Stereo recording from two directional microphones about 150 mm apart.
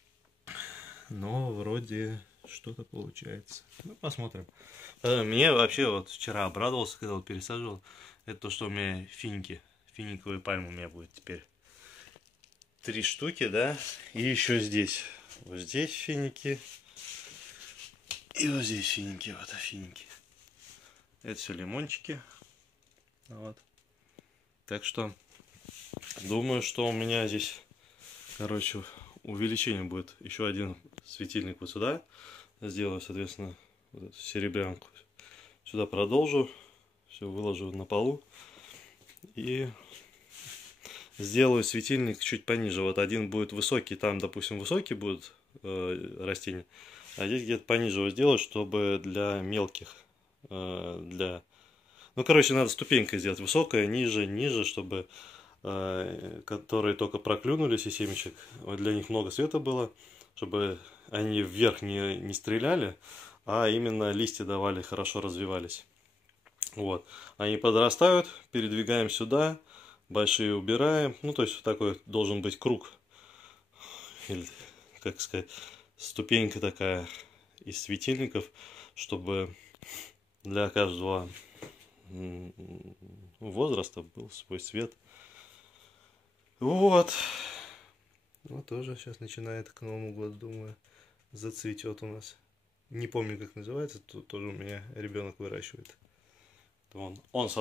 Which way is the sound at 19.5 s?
5° right (ahead or behind).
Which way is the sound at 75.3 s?
Centre (ahead or behind).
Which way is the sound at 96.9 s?
10° right (ahead or behind).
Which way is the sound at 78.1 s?
5° left (ahead or behind).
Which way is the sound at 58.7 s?
10° right (ahead or behind).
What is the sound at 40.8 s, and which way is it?
Speech, centre (ahead or behind).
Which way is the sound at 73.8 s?
5° right (ahead or behind).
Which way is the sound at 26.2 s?
Centre (ahead or behind).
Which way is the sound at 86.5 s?
Centre (ahead or behind).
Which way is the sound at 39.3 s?
5° left (ahead or behind).